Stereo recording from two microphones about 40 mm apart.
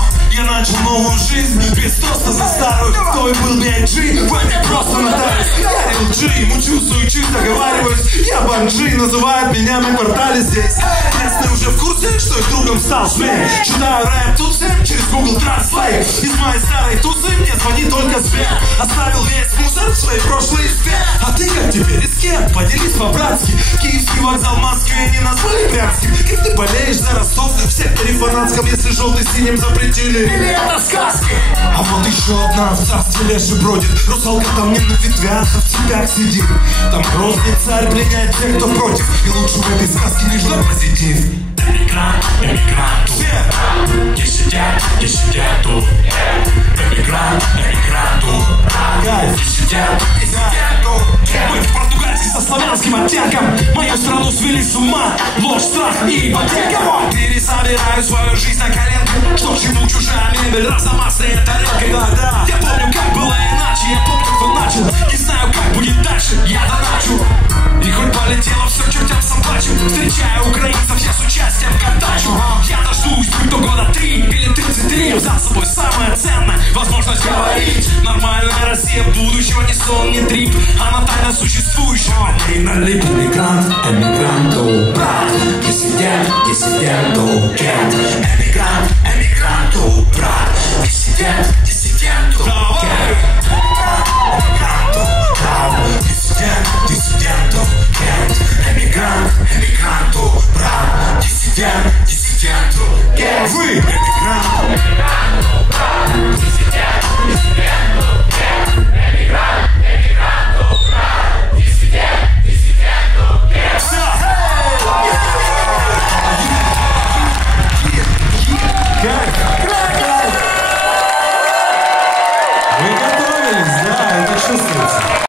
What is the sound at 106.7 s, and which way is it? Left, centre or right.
Music, centre.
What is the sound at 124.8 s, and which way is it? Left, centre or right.
Run, centre.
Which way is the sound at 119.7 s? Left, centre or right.
Left.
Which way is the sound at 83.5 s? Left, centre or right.
Left.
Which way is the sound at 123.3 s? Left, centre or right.
Centre.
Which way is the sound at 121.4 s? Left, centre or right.
Left.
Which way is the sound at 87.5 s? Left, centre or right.
Centre.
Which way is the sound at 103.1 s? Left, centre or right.
Centre.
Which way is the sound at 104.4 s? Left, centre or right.
Left.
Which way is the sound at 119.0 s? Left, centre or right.
Left.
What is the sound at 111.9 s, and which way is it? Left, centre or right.
Music, centre.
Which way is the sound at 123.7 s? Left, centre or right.
Centre.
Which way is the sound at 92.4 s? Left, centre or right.
Left.